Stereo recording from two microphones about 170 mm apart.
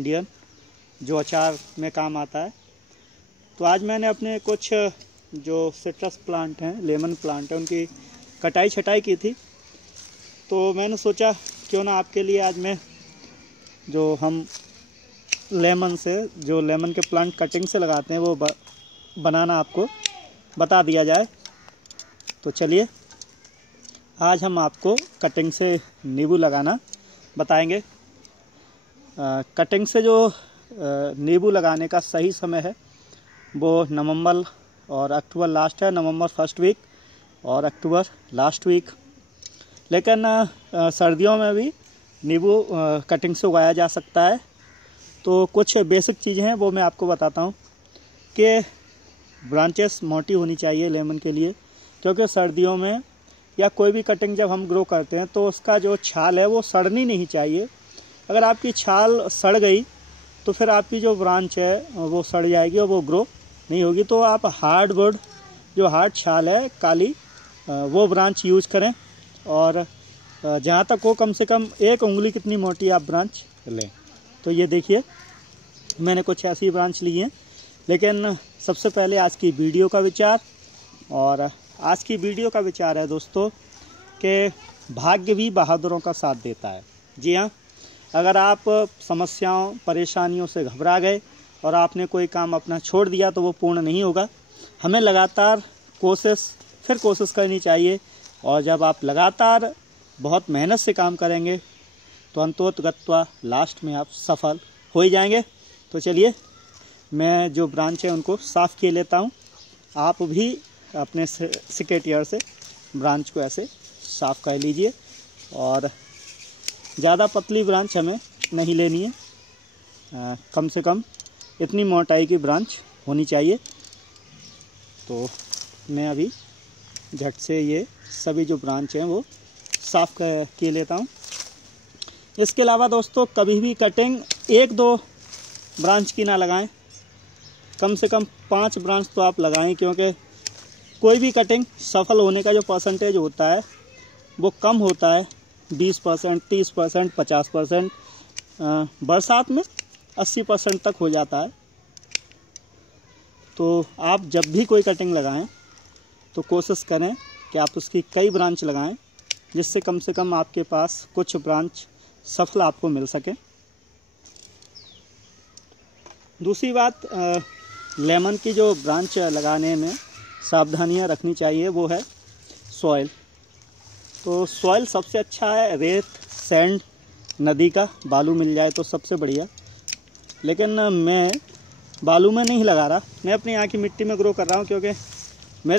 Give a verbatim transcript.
Indian जो अचार में काम आता है। तो आज मैंने अपने कुछ जो सिट्रस प्लांट हैं, लेमन प्लांट हैं, उनकी कटाई छटाई की थी। तो मैंने सोचा क्यों ना आपके लिए आज मैं जो हम लेमन से जो लेमन के प्लांट कटिंग से लगाते हैं वो बनाना आपको बता दिया जाए। तो चलिए आज हम आपको कटिंग से नींबू लगाना बताएंगे। आ, कटिंग से जो नींबू लगाने का सही समय है वो नवंबर और अक्टूबर लास्ट है, नवंबर फर्स्ट वीक और अक्टूबर लास्ट वीक। लेकिन आ, सर्दियों में भी नींबू कटिंग से उगाया जा सकता है। तो कुछ बेसिक चीज़ें हैं वो मैं आपको बताता हूँ कि ब्रांचेस मोटी होनी चाहिए लेमन के लिए, क्योंकि सर्दियों में या कोई भी कटिंग जब हम ग्रो करते हैं तो उसका जो छाल है वो सड़नी नहीं चाहिए। अगर आपकी छाल सड़ गई तो फिर आपकी जो ब्रांच है वो सड़ जाएगी और वो ग्रो नहीं होगी। तो आप हार्डवुड जो हार्ड छाल है काली वो ब्रांच यूज़ करें, और जहाँ तक हो कम से कम एक उंगली कितनी मोटी आप ब्रांच लें। तो ये देखिए मैंने कुछ ऐसी ब्रांच ली हैं। लेकिन सबसे पहले आज की वीडियो का विचार, और आज की वीडियो का विचार है दोस्तों कि भाग्य भी बहादुरों का साथ देता है। जी हाँ, अगर आप समस्याओं परेशानियों से घबरा गए और आपने कोई काम अपना छोड़ दिया तो वो पूर्ण नहीं होगा। हमें लगातार कोशिश फिर कोशिश करनी चाहिए, और जब आप लगातार बहुत मेहनत से काम करेंगे तो अंतोतगत्वा लास्ट में आप सफल हो ही जाएंगे। तो चलिए मैं जो ब्रांच है उनको साफ़ किए लेता हूँ। आप भी अपने सिकेटियर से ब्रांच को ऐसे साफ़ कर लीजिए, और ज़्यादा पतली ब्रांच हमें नहीं लेनी है, आ, कम से कम इतनी मोटाई की ब्रांच होनी चाहिए। तो मैं अभी झट से ये सभी जो ब्रांच हैं वो साफ़ किए लेता हूँ। इसके अलावा दोस्तों कभी भी कटिंग एक दो ब्रांच की ना लगाएं, कम से कम पाँच ब्रांच तो आप लगाएं, क्योंकि कोई भी कटिंग सफल होने का जो परसेंटेज होता है वो कम होता है, बीस परसेंट, तीस परसेंट, पचास परसेंट, बरसात में अस्सी परसेंट तक हो जाता है। तो आप जब भी कोई कटिंग लगाएं तो कोशिश करें कि आप उसकी कई ब्रांच लगाएं, जिससे कम से कम आपके पास कुछ ब्रांच सफल आपको मिल सके। दूसरी बात, लेमन की जो ब्रांच लगाने में सावधानियां रखनी चाहिए वो है सॉइल। तो सॉइल सबसे अच्छा है रेत, सैंड, नदी का बालू मिल जाए तो सबसे बढ़िया। लेकिन मैं बालू में नहीं लगा रहा, मैं अपनी यहाँ की मिट्टी में ग्रो कर रहा हूँ, क्योंकि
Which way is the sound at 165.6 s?
40° right (ahead or behind).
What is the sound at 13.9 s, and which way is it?
Speech, 35° right (ahead or behind).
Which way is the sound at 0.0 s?
35° right (ahead or behind).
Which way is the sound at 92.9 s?
30° right (ahead or behind).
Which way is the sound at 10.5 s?
45° right (ahead or behind).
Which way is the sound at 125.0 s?
30° right (ahead or behind).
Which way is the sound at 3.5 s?
40° right (ahead or behind).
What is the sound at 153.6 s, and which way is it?
Speech, 35° right (ahead or behind).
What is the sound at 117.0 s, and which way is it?
Speech, 35° right (ahead or behind).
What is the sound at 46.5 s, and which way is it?
Speech, 30° right (ahead or behind).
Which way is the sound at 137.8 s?
35° right (ahead or behind).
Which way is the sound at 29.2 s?
30° right (ahead or behind).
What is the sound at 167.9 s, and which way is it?
Speech, 35° right (ahead or behind).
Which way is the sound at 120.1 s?
30° right (ahead or behind).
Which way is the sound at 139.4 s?
35° right (ahead or behind).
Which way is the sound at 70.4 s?
35° right (ahead or behind).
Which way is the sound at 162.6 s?
35° right (ahead or behind).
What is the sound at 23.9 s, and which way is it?
Speech, 35° right (ahead or behind).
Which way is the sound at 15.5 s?
35° right (ahead or behind).